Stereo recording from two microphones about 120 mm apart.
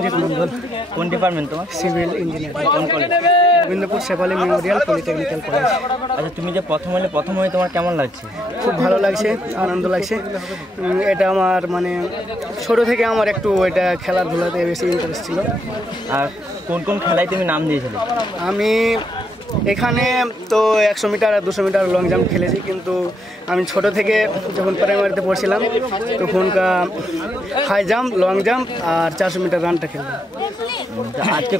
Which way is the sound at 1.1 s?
15° right (ahead or behind).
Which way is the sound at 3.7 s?
5° right (ahead or behind).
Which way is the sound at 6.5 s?
15° right (ahead or behind).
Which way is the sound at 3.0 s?
40° left (ahead or behind).